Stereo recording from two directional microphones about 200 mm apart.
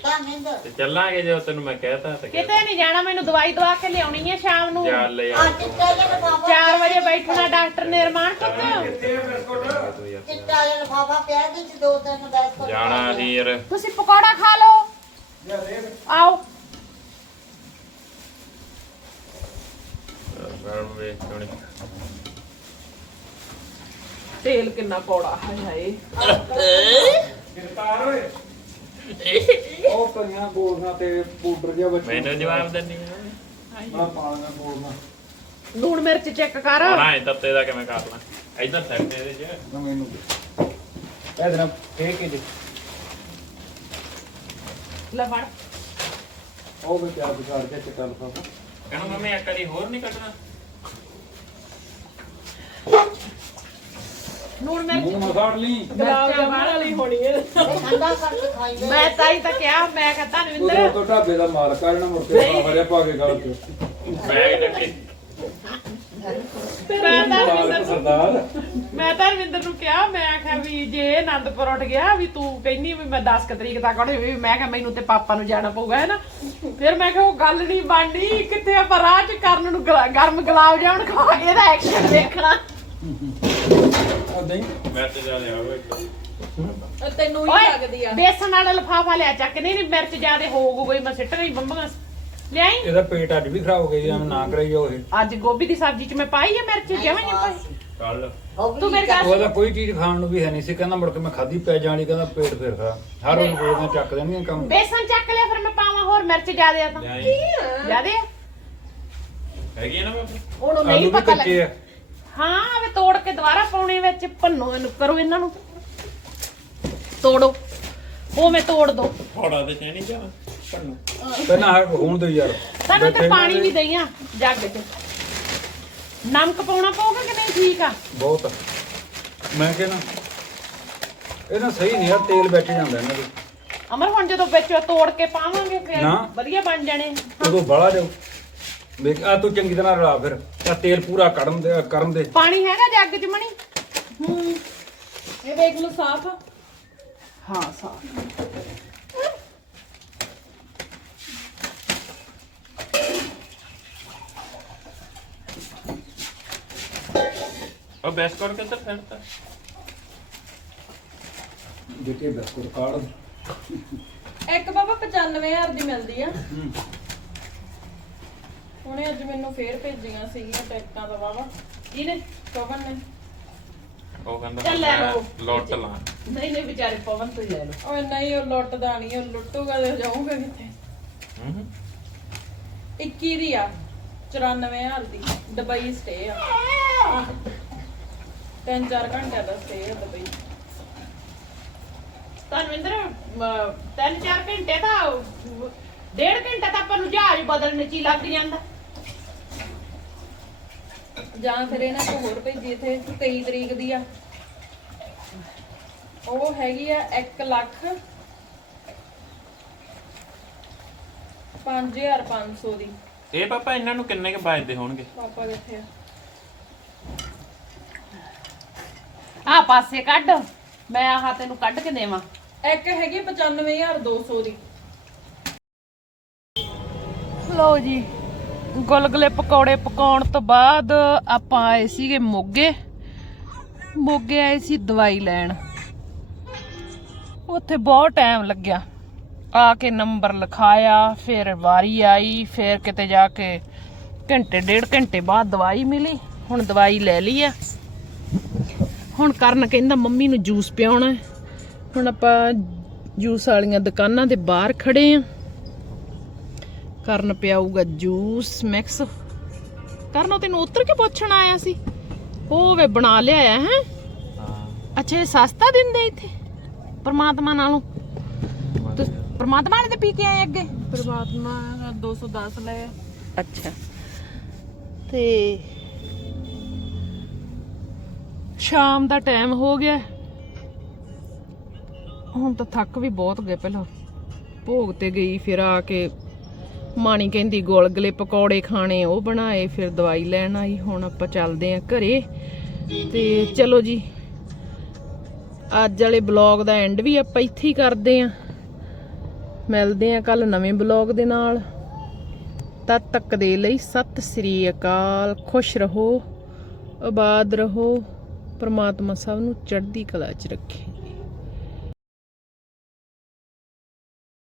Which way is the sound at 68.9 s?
10° left (ahead or behind).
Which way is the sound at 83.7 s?
35° right (ahead or behind).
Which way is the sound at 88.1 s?
15° left (ahead or behind).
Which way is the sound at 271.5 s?
5° right (ahead or behind).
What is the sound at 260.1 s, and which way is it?
Speech, 10° right (ahead or behind).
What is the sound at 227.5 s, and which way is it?
Speech, 10° right (ahead or behind).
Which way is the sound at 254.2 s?
Centre (ahead or behind).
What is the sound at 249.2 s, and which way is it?
Speech, 10° right (ahead or behind).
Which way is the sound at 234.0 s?
5° right (ahead or behind).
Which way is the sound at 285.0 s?
10° right (ahead or behind).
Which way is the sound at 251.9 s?
15° right (ahead or behind).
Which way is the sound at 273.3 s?
15° right (ahead or behind).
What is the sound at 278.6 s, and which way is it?
Speech, 15° right (ahead or behind).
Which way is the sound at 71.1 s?
10° left (ahead or behind).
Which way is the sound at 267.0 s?
10° right (ahead or behind).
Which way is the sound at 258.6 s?
55° right (ahead or behind).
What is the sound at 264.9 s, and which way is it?
Speech, 5° right (ahead or behind).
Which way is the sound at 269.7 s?
10° right (ahead or behind).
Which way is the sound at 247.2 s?
Centre (ahead or behind).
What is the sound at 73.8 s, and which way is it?
A woman's voice, 15° left (ahead or behind).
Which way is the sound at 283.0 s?
5° right (ahead or behind).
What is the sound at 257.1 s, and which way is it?
Speech, 5° right (ahead or behind).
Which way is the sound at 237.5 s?
10° right (ahead or behind).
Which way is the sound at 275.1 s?
10° right (ahead or behind).